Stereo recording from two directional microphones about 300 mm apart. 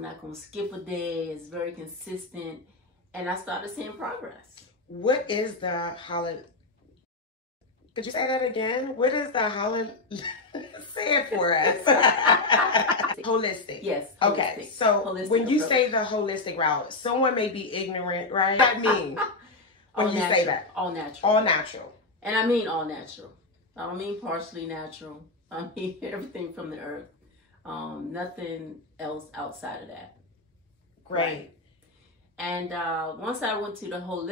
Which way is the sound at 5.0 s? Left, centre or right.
Centre.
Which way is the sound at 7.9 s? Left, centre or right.
Centre.